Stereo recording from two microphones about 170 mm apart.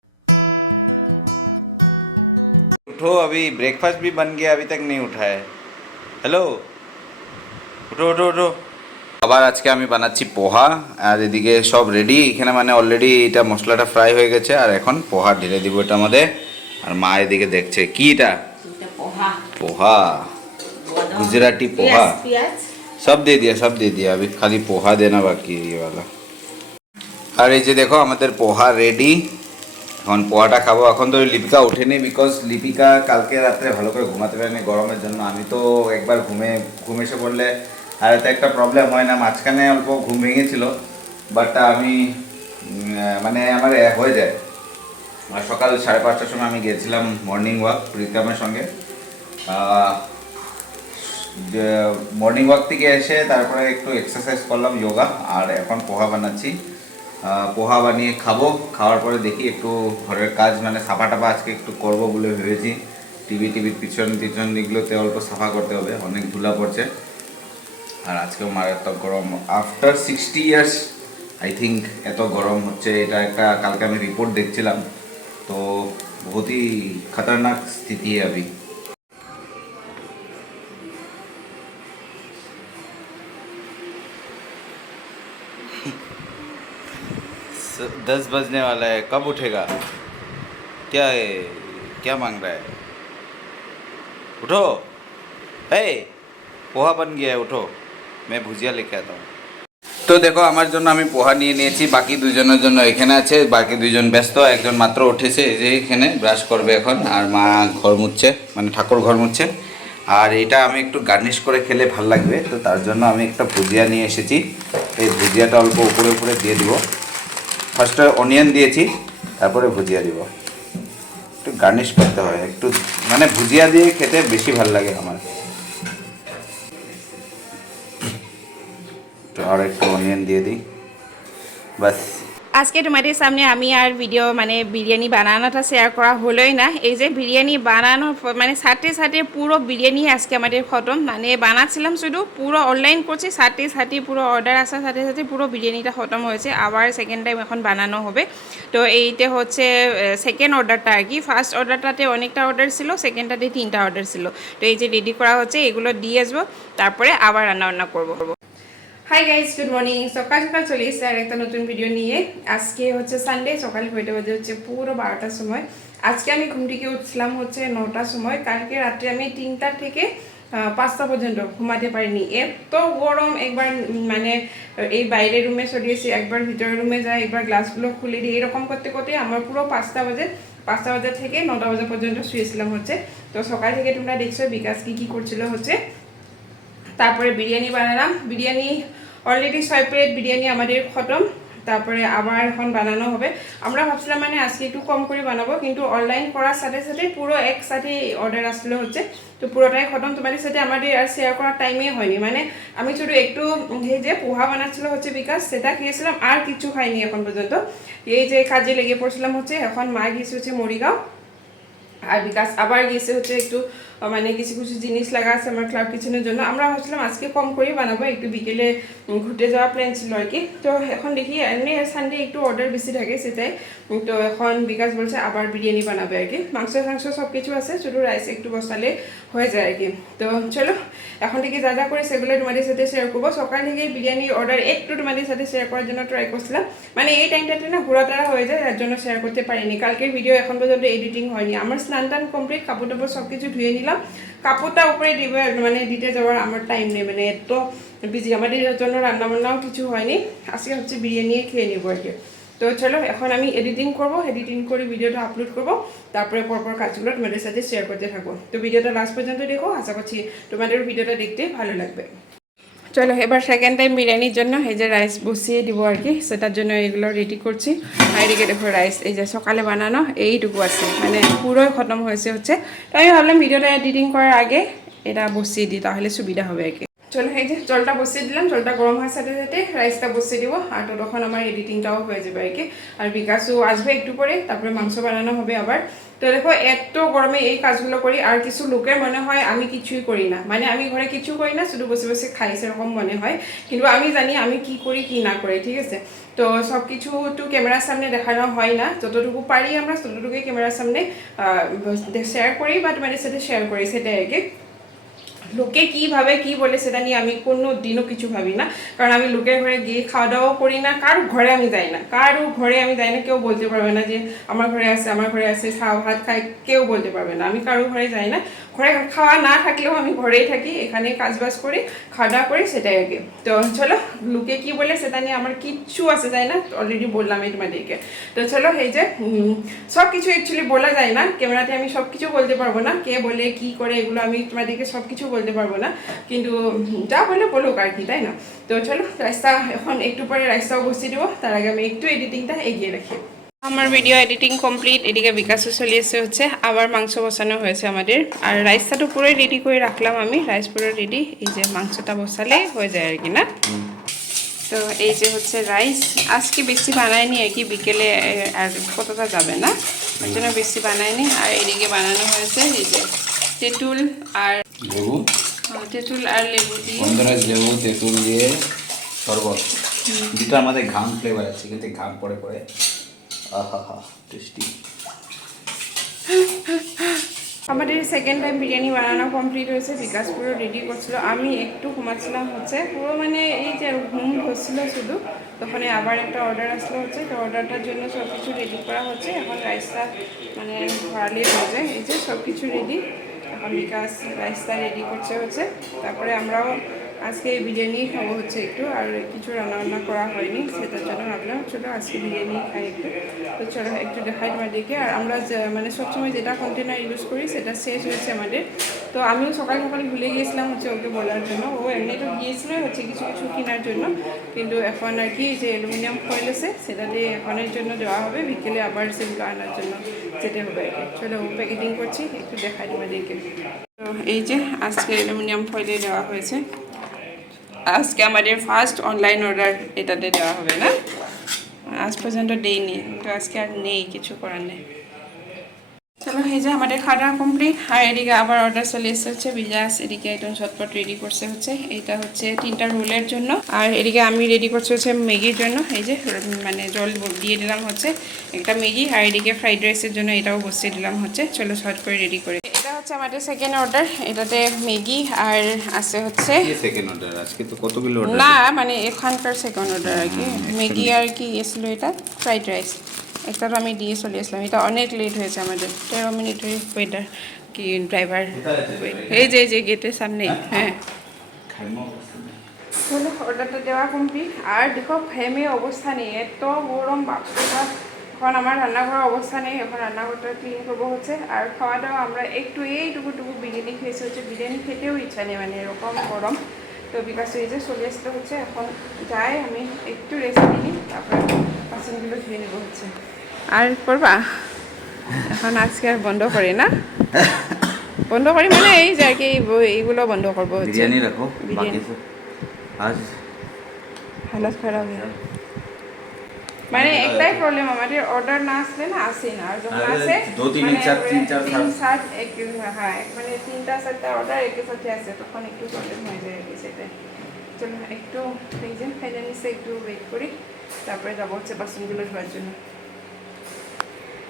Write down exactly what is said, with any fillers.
उठो, अभी ब्रेकफास्ट भी बन गया, अभी तक नहीं उठा है। हेलो, उठो उठो उठो। আবার আজকে আমি বানাচ্ছি পোহা, আর এদিকে সব রেডি, এখানে মানে অলরেডি এটা মশলাটা ফ্রাই হয়ে গেছে, আর এখন পোহা ঢেলে দিব এটা মধ্যে। আর মা এদিকে দেখছে কি এটা পোহা, পোহা गुजराती पोहा सब दे दिया, सब दे दिया, अभी खाली पोहा देना बाकी है ये वाला। আর এই যে দেখো আমাদের পোহা রেডি, এখন পোহাটা খাবো। এখন তো লিপিকা ওঠেনি, বিকজ লিপিকা কালকে রাত্রে ভালো করে ঘুমাতে পারেনি গরমের জন্য। আমি তো একবার ঘুমে ঘুম এসে পড়লে আর এতে একটা প্রবলেম হয় না, মাঝখানে অল্প ঘুম ভেঙেছিল, বাট আমি মানে আমার হয়ে যায়। আর সকাল সাড়ে পাঁচটার সময় আমি গিয়েছিলাম মর্নিং ওয়াক প্রীতমের সঙ্গে। মর্নিং ওয়াক থেকে এসে তারপরে একটু এক্সারসাইজ করলাম, যোগা, আর এখন পোহা বানাচ্ছি। পোহা বানিয়ে খাবো। খাওয়ার পরে দেখি একটু ঘরের কাজ মানে সাফা টাফা আজকে একটু করবো বলে ভেবেছি। টিভি টিভির পিছন পিছন এগুলোতে অল্প সাফা করতে হবে, অনেক ধুলা পড়ছে। আর আজকেও মারাত্মক গরম, after sixty years I think এত গরম হচ্ছে। এটা একটা কালকে আমি রিপোর্ট দেখছিলাম, তো बहुत ही खतरनाक स्थिति है अभी। दस बजने वाला है, कब उठेगा? क्या है, क्या मांग रहा है? उठो, हे पोहा बन गया है, उठो, मैं भुजिया लेके आता हूँ। তো দেখো আমার জন্য আমি পোহা নিয়ে নিয়েছি, বাকি দুজনের জন্য এখানে আছে। বাকি দুজন ব্যস্ত, একজন মাত্র উঠেছে, এই যে এখানে ব্রাশ করবে এখন, আর মা ঘর মুছছে, মানে ঠাকুর ঘর মুছছে। আর এটা আমি একটু গার্নিশ করে খেলে ভাল লাগবে, তো তার জন্য আমি একটা ভুজিয়া নিয়ে এসেছি। এই ভুজিয়াটা অল্প উপরে উপরে দিয়ে দিব। ফার্স্টে অনিয়ন দিয়েছি, তারপরে ভুজিয়া দিব। একটু গার্নিশ করতে হয়, একটু মানে ভুজিয়া দিয়ে খেতে বেশি ভাল লাগে আমার। আর একটু অনিয়ন দিয়ে দিই, বাস। আজকে তোমাদের সামনে আমি আর ভিডিও মানে বিরিয়ানি বানানোটা শেয়ার করা হলোই না। এই যে বিরিয়ানি বানানো মানে সাথে সাথে পুরো বিরিয়ানি আজকে আমাদের খতম, মানে বানাচ্ছিলাম শুধু, পুরো অনলাইন করছি, সাথে সাথে পুরো অর্ডার আসার সাথে সাথে পুরো বিরিয়ানিটা খতম হয়েছে। আবার সেকেন্ড টাইম এখন বানানো হবে। তো এইটা হচ্ছে সেকেন্ড অর্ডারটা আর কি। ফার্স্ট অর্ডারটাতে অনেকটা অর্ডার ছিল, সেকেন্ডটাতে তিনটা অর্ডার ছিল। তো এই যে রেডি করা হচ্ছে, এগুলো দিয়ে আসবো, তারপরে আবার রান্না বান্না করবো। Hi guys, good morning. সকাল সকাল চলে এসেছে আর একটা নতুন ভিডিও নিয়ে। আজকে হচ্ছে সানডে, সকাল হইতে বাজে হচ্ছে পুরো বারোটার সময়। আজকে আমি ঘুম থেকে উঠছিলাম হচ্ছে নটার সময়। কালকে রাত্রে আমি তিনটা থেকে পাঁচটা পর্যন্ত ঘুমাতে পারিনি, এত গরম। একবার মানে এই বাইরের রুমে সরিয়েছি, একবার ভিতরের রুমে যাই, একবার গ্লাসগুলো খুলে দিই, এরকম করতে করতে আমার পুরো পাঁচটা বাজে পাঁচটা বাজার থেকে নটা বাজে পর্যন্ত শুয়েছিলাম হচ্ছে। তো সকাল থেকে তোমরা দেখছো বিকাশ কী কী করছিল হচ্ছে। তারপরে বিরিয়ানি বানালাম, বিরিয়ানি অলরেডি ছয় প্লেট বিরিয়ানি আমাদের খতম। তারপরে আবার এখন বানানো হবে। আমরা ভাবছিলাম মানে আজকে একটু কম করে বানাবো, কিন্তু অনলাইন করার সাথে সাথে পুরো একসাথে অর্ডার আসলে হচ্ছে, তো পুরোটাই খতম। তোমাদের সাথে আমাদের আর শেয়ার করার টাইমে হয়নি, মানে আমি শুধু একটু এই যে পোহা বানাচ্ছিল হচ্ছে বিকাশ, সেটা খেয়েছিলাম, আর কিছু খাইনি এখন পর্যন্ত। এই যে কাজে লেগে পড়ছিলাম হচ্ছে। এখন মা গিয়েছে হচ্ছে মরিগাঁও, আর বিকাশ আবার গিয়েছে হচ্ছে একটু মানে কিছু কিছু জিনিস লাগা আছে আমার ক্লাব কিচেনের জন্য। আমরা ভাবছিলাম আজকে কম করেই বানাবো, একটু বিকেলে ঘুরতে যাওয়া প্ল্যান ছিল আর কি। তো এখন দেখি এমনি সানডে একটু অর্ডার বেশি থাকে সেটাই। তো এখন বিকাশ বলছে আবার বিরিয়ানি বানাবে আর কি। মাংস ফাংস সব কিছু আছে, শুধু রাইস একটু বসালে হয়ে যায় আর কি। তো চলো এখন থেকে যা যা করে সেগুলো তোমাদের সাথে শেয়ার করবো। সকাল থেকে বিরিয়ানি অর্ডার একটু তোমাদের সাথে শেয়ার করার জন্য ট্রাই করছিলাম, মানে এই টাইমটাতে না ঘোরাটারা হয়ে যায়, তার জন্য শেয়ার করতে পারিনি। কালকের ভিডিও এখন পর্যন্ত এডিটিং হয়নি। আমার স্নান টান কমপ্লিট, কাপড় টাপড় সব কিছু ধুয়ে নিলাম। কাপড়টা উপরে দিবে মানে দিতে যাওয়ার আমার টাইম নেই, মানে এত বিজি। আমাদের জন্য রান্নাবান্নাও কিছু হয়নি, আজকে হচ্ছে বিরিয়ানি খেয়ে নেবো আর কি। তো চলো এখন আমি এডিটিং করব, এডিটিং করে ভিডিওটা আপলোড করব, তারপরে পরপর কাজগুলো তোমাদের সাথে শেয়ার করতে থাকবো। তো ভিডিওটা লাস্ট পর্যন্ত দেখো, আশা করছি তোমাদের ভিডিওটা দেখতে ভালো লাগবে। চলো এবার সেকেন্ড টাইম বিরিয়ানির জন্য এই যে রাইস বসিয়ে দিব আর কি, সেটার জন্য এগুলো রেডি করছি। আর এদিকে দেখো রাইস এই যে সকালে বানানো এইটুকু আছে, মানে পুরোই খতম হয়েছে হচ্ছে। তো আমি ভাবলাম ভিডিওটা এডিটিং করার আগে এটা বসিয়ে দিই, তাহলে সুবিধা হবে আর কি। চলো এই যে জলটা বসিয়ে দিলাম, জলটা গরম হওয়ার সাথে সাথে রাইসটা বসিয়ে দিব, আর তো তখন আমার এডিটিংটাও হয়ে যাবে আর কি। আর বিকাশও আসবে একটু পরে, তারপরে মাংস বানানো হবে আবার। তো দেখো এত গরমে এই কাজগুলো করি, আর কিছু লোকের মনে হয় আমি কিছুই করি না, মানে আমি ঘরে কিছু করি না, শুধু বসে বসে খাই সেরকম মনে হয়। কিন্তু আমি জানি আমি কি করি কি না করি, ঠিক আছে। তো সব কিছু তো ক্যামেরার সামনে দেখানো হয় না, যতটুকু পারি আমরা ততটুকুই ক্যামেরার সামনে শেয়ার করি, বা তোমাদের সাথে শেয়ার করি, সেটাই আর কি। লোকে কী ভাবে কী বলে সেটা নিয়ে আমি কোনো দিনও কিছু ভাবি না, কারণ আমি লোকের ঘরে গিয়ে খাওয়া দাওয়াও করি না, কারো ঘরে আমি যাই না, কারো ঘরে আমি যাই না। কেউ বলতে পারবে না যে আমার ঘরে আসে আমার ঘরে আসে খাওয়া ভাত খায়, কেউ বলতে পারবে না। আমি কারো ঘরে যাই না, ঘরে খাওয়া না থাকলেও আমি ঘরেই থাকি, এখানে কাজবাজ করি, খাওয়া দাওয়া করি, সেটাই আর কি। তো চলো লোকে কী বলে সেটা নিয়ে আমার কিচ্ছু আসে যায় না, অলরেডি বললাম এই তোমাদেরকে। তো চলো এই যে সব কিছু অ্যাকচুয়ালি বলা যায় না ক্যামেরাতে, আমি সব কিছু বলতে পারবো না, কে বলে কী করে এগুলো আমি তোমাদেরকে সব কিছু বলতে পারবো না, কিন্তু যা বলে বলুক আর কি, তাই না। তো চলো রাইসটা এখন একটু পরে রাইসটাও বসিয়ে দেবো, তার আগে আমি একটু এডিটিংটা এগিয়ে রাখি। আমার ভিডিও এডিটিং কমপ্লিট, এদিকে বিকাশও চলি আছে হচ্ছে, আবার মাংস বসানো হয়েছে আমাদের। আর রাইসটা তো পুরোই রেডি করে রাখলাম আমি, রাইস পুরো রেডি, এই যে মাংসটা বসালে হয়ে যায় আর কি না। তো এই যে হচ্ছে রাইস, আজকে বেশি বানায়নি আর কি, বিকেলে আর কতটা যাবে না, ওই জন্য বেশি বানায়নি। আর এদিকে বানানো হয়েছে এই যে তেঁতুল আর লেবু, তেঁতুল আর লেবু দিয়ে, গন্ধরাজ লেবু তেঁতুল দিয়ে শরবত, দুটো আমাদের ঘাম ফ্লেভার আছে, কিন্তু ঘাম পড়ে পড়ে আহা টেস্টি। আমাদের সেকেন্ড টাইম বিরিয়ানি বানানো কমপ্লিট হয়েছে, বিকাশ পুরো রেডি করছিল, আমি একটু ঘুমাচ্ছিলাম হচ্ছে, পুরো মানে এই যে ঘুম ধরছিল শুধু, তখন আবার একটা অর্ডার আসলো হচ্ছে, তো অর্ডারটার জন্য সব কিছু রেডি করা হচ্ছে। এখন রাইসটা মানে ভালোই হয়েছে, এই যে সব কিছু রেডি, এখন বিকাশ রাইসটা রেডি করছে হচ্ছে, তারপরে আমরাও আজকে বিরিয়ানি খাবো হচ্ছে একটু, আর কিছু রান্নাবান্না করা হয়নি, সেটার জন্য ভাবলাম চলো আজকে বিরিয়ানি খাই একটু। তো চলো একটু দেখাই তোমাদেরকে। আর আমরা মানে সবসময় যেটা কন্টেনার ইউজ করি সেটা শেষ হয়েছে আমাদের, তো আমিও সকাল সকাল ভুলে গিয়েছিলাম হচ্ছে ওকে বলার জন্য, ও এমনি তো গিয়েছিলো হচ্ছে কিছু কিছু কেনার জন্য, কিন্তু এখন আর কি যে অ্যালুমিনিয়াম ফয়েল আছে সেটাতে এখনের জন্য দেওয়া হবে, বিকেলে আবার সেগুলো আনার জন্য যেতে হবে আর কি। চলো প্যাকেটিং করছি, একটু দেখাই তোমাদেরকে। তো এই যে আজকে অ্যালুমিনিয়াম ফয়েলে দেওয়া হয়েছে, আজকে আমাদের ফার্স্ট অনলাইন অর্ডার এটাতে দেওয়া হবে না, আজ পর্যন্ত দেইনি, তো আজকে আর নেই, কিছু করার নেই। চলো এই যে আমাদের খাওয়া কমপ্লিট। আর এদিকে আবার অর্ডার চলে এসেছে, বিজাস এদিকে একদম ঝটপট রেডি করছে হচ্ছে, এইটা হচ্ছে তিনটা রোলের জন্য, আর এদিকে আমি রেডি করছি হচ্ছে ম্যাগির জন্য, এই যে মানে জল দিয়ে দিলাম হচ্ছে একটা ম্যাগি, আর এদিকে ফ্রাইড রাইসের জন্য এটাও বসিয়ে দিলাম হচ্ছে। চলো শর্ট করে রেডি করে, এটা হচ্ছে আমাদের সেকেন্ড অর্ডার, এটাতে ম্যাগি আর আছে হচ্ছে সেকেন্ড অর্ডার, আজকে তো কতগুলো অর্ডার না, মানে এখানকার সেকেন্ড অর্ডার আর কি, ম্যাগি আর কি এসেছিলো এটা ফ্রাইড রাইস, একটা তো আমি দিয়ে চলে আসলাম, এটা অনেক লেট হয়েছে আমাদের, তেরো মিনিটের ওয়েটার কি ড্রাইভার, এই যে এই যে গেটের সামনে। হ্যাঁ চলো অর্ডারটা দেওয়া কমপ্লিট। আর দেখো ফ্যামে অবস্থা নেই, এত গরম বাপটা, এখন আমার রান্নাঘরের অবস্থা নেই, এখন রান্নাঘরটা ক্লিন করবো হচ্ছে। আর খাওয়া দাওয়া আমরা একটু এইটুকু টুকু বিরিয়ানি খেয়েছি হচ্ছে, বিরিয়ানি খেতেও ইচ্ছা নেই, মানে এরকম গরম। তো বিকাশ এই যে চলে আসতে হচ্ছে, এখন যাই আমি একটু রেস্ট নিই, তারপরে বাসনগুলো ধুয়ে নেবো হচ্ছে। আর করবা এখন আজকে আর বন্ধ করি না, বন্ধ করি মানে এই যে আর কি এইগুলো বন্ধ করবো হচ্ছে, বিরিয়ানি রাখো, বিরিয়ানি আজ হালত খারাপ হয়ে, মানে একটাই প্রবলেম আমাদের, অর্ডার না আসলে না আসে না, আর যখন আসে সাত এক হ্যাঁ মানে তিনটা চারটা অর্ডার একের সাথে আসে, তখন একটু প্রবলেম হয়ে যায় আর কি, সেটাই। চলো একটু এই যে খাইলে নিচ্ছে একটু ওয়েট করি, তারপরে যাবো হচ্ছে বাসনগুলো ধোয়ার জন্য।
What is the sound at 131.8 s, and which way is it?
A woman's voice, centre (ahead or behind).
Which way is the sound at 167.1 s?
10° left (ahead or behind).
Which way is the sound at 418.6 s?
15° left (ahead or behind).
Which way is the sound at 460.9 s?
Centre (ahead or behind).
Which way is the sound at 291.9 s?
10° left (ahead or behind).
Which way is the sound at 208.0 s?
10° left (ahead or behind).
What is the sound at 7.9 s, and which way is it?
Speech, 5° left (ahead or behind).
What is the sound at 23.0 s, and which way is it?
Speech, centre (ahead or behind).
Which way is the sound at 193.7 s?
10° left (ahead or behind).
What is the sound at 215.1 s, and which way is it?
A woman's voice, 5° left (ahead or behind).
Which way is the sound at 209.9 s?
10° left (ahead or behind).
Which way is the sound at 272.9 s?
10° right (ahead or behind).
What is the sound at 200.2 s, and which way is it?
A woman's voice, 10° left (ahead or behind).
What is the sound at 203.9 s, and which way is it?
A woman's voice, 10° left (ahead or behind).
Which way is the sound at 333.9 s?
10° left (ahead or behind).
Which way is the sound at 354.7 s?
Centre (ahead or behind).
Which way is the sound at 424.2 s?
Centre (ahead or behind).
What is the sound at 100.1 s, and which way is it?
Speech, 5° left (ahead or behind).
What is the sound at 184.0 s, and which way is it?
A woman's voice, 10° left (ahead or behind).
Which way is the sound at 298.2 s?
10° left (ahead or behind).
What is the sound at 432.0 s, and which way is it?
A woman's voice, centre (ahead or behind).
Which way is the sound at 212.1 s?
10° left (ahead or behind).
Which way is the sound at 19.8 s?
Centre (ahead or behind).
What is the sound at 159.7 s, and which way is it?
A woman's voice, 10° left (ahead or behind).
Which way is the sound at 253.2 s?
10° left (ahead or behind).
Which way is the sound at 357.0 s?
Centre (ahead or behind).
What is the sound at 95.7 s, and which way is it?
Speech, 5° left (ahead or behind).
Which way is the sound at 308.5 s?
10° left (ahead or behind).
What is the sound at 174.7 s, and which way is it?
A woman's voice, 5° left (ahead or behind).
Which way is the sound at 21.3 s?
Centre (ahead or behind).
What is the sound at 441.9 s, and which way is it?
A woman's voice, 5° right (ahead or behind).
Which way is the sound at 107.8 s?
30° left (ahead or behind).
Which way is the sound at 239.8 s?
10° left (ahead or behind).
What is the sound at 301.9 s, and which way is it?
A woman's voice, 10° left (ahead or behind).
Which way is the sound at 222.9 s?
10° left (ahead or behind).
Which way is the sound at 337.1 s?
10° left (ahead or behind).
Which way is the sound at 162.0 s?
10° left (ahead or behind).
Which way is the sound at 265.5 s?
15° right (ahead or behind).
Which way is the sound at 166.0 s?
10° left (ahead or behind).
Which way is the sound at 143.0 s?
Centre (ahead or behind).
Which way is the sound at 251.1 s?
10° left (ahead or behind).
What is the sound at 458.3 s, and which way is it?
A woman's voice, centre (ahead or behind).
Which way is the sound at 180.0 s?
10° left (ahead or behind).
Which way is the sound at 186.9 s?
10° left (ahead or behind).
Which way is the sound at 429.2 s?
Centre (ahead or behind).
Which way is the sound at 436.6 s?
5° right (ahead or behind).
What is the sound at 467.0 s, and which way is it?
A woman's voice, 5° left (ahead or behind).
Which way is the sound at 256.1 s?
15° left (ahead or behind).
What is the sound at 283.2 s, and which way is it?
A woman's voice, 10° left (ahead or behind).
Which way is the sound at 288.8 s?
10° left (ahead or behind).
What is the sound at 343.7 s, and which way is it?
A man's voice, centre (ahead or behind).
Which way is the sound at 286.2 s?
10° left (ahead or behind).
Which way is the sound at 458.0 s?
15° right (ahead or behind).